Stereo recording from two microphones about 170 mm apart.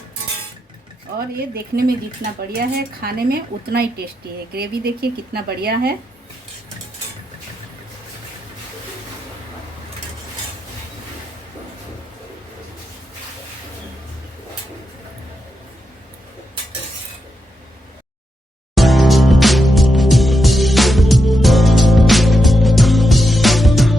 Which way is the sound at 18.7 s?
Centre (ahead or behind).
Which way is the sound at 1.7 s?
60° right (ahead or behind).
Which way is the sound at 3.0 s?
65° right (ahead or behind).